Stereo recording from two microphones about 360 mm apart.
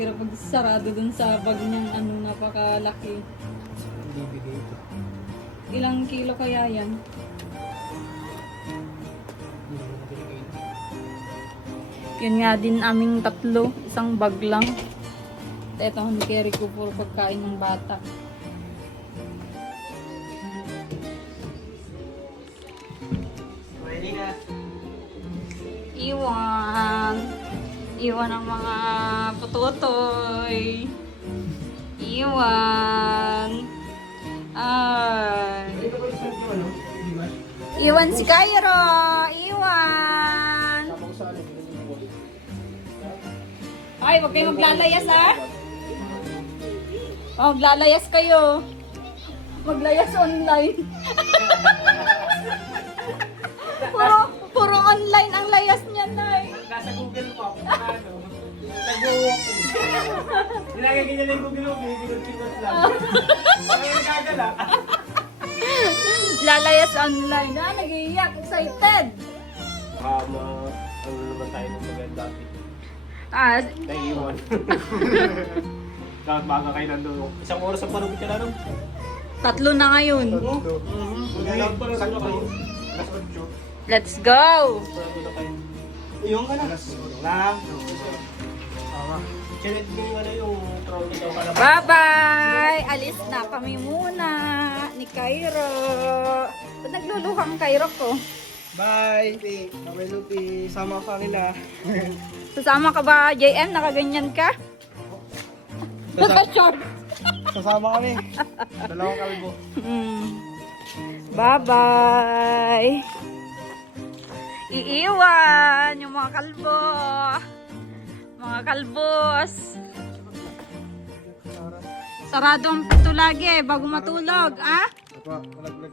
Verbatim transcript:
Pero pag sarado dun sa bag ng ano, napakalaki. D V D ito. Ilang kilo kaya yan? Yun nga din aming tatlo. Isang bag lang. Ito ang carry ko for pagkain ng bata. Ready na? Iwan. Iwan ang mga putotoy. Iwan. Ay. Iwan si Cairo. Iwan. Ay, wag kayo maglalayas ha. Oh, maglalayas kayo. Maglayas online. puro, puro online ang layas niya, Nay. Nasa Google Map, ano, nag-walking. Nilagay niya na yung Google Map, binigod-kikot lang. Kaya nagagala. Lalayas online. Ah, nag-iiyak. Excited. Um, uh, ano naman tayo ng maganda. Ah, naiiwan. Dapat baka kayo nandun. Isang oras ang panubit ka na nung? Tatlo na ngayon. Tatlo. Mm-hmm. Saan kayo? Let's go! Iyong ka na. Lang. Chinet mo yung ano yung trolley daw ka na. Bye-bye! Alis na kami muna ni Cairo. Ba't nagluluhang Cairo ko? Bye! Bye, Lupi. Sama ka nila. Sasama ka ba, J M? Nakaganyan ka? Naka-short. Sasama kami. Dalawang kalbo. Mm. Bye-bye! Iiwan yung mga kalbo. Mga kalbos. Sarado ang pito lagi bago matulog, ah?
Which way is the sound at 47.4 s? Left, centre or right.
Centre.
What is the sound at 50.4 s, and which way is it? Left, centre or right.
Giggle, centre.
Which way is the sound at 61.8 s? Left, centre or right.
Centre.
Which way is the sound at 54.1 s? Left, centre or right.
Centre.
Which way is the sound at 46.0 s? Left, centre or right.
Centre.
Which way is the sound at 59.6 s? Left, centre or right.
Centre.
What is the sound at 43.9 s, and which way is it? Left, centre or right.
A woman's voice, centre.